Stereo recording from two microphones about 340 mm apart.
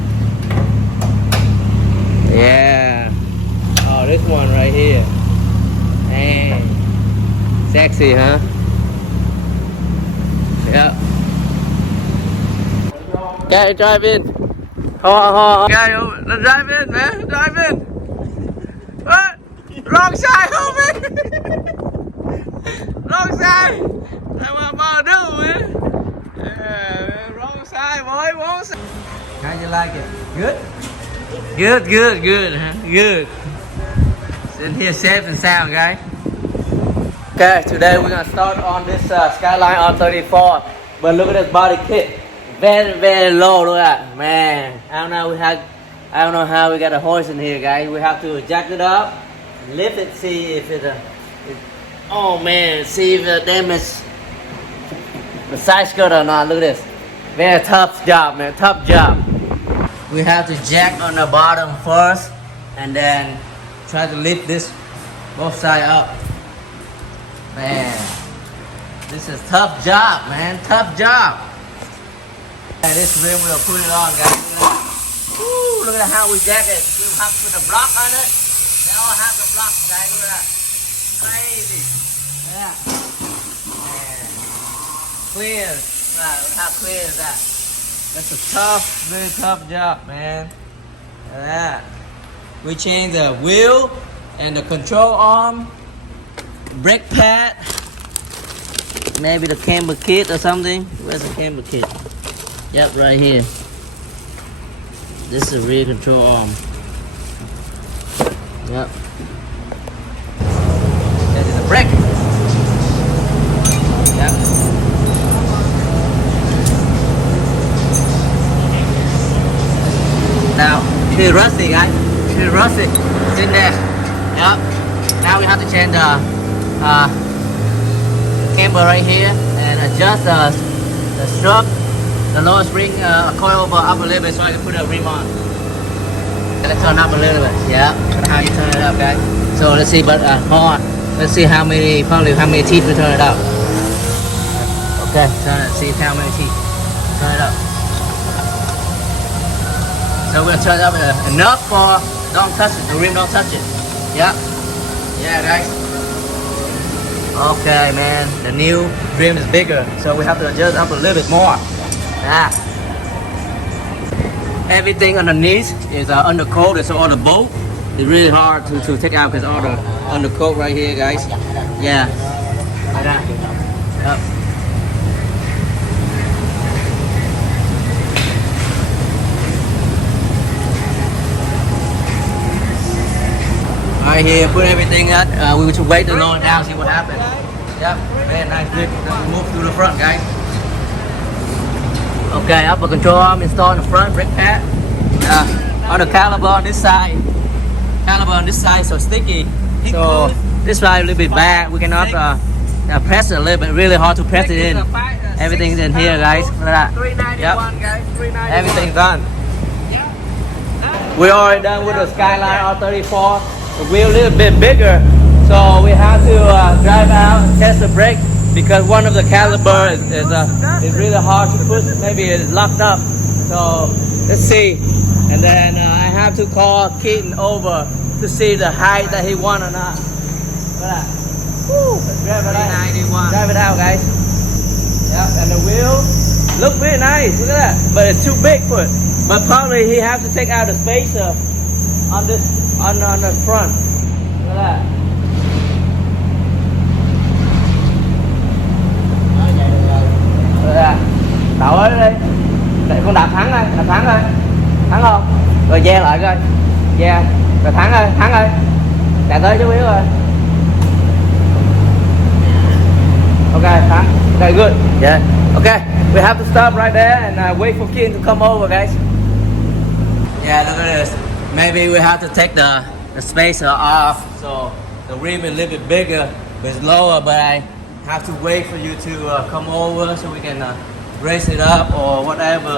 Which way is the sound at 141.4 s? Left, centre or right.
Centre.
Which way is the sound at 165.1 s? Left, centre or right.
Centre.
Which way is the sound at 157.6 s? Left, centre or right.
Centre.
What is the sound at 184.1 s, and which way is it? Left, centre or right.
Speech, centre.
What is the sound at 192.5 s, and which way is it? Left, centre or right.
Speech, centre.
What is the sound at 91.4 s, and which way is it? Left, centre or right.
Speech, centre.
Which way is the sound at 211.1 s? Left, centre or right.
Centre.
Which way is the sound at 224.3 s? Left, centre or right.
Left.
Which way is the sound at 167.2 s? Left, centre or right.
Right.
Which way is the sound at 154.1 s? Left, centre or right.
Centre.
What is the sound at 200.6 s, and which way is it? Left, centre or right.
Speech, centre.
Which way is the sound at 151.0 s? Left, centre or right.
Centre.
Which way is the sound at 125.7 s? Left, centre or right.
Centre.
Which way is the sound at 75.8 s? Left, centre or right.
Centre.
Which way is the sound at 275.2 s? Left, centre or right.
Centre.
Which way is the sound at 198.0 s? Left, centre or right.
Centre.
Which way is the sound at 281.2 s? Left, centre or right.
Centre.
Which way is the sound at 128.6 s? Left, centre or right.
Centre.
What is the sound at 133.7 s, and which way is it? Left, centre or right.
Speech, centre.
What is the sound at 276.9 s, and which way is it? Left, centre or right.
Speech, right.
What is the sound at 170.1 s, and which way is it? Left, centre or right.
Speech, centre.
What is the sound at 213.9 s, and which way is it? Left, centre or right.
Speech, centre.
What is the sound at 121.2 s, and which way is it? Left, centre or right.
Speech, centre.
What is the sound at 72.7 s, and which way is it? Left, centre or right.
Speech, centre.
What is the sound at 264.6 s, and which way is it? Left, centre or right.
A man's voice, centre.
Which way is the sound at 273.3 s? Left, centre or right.
Centre.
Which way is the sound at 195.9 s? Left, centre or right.
Centre.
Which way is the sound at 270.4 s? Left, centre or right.
Centre.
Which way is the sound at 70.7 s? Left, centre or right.
Centre.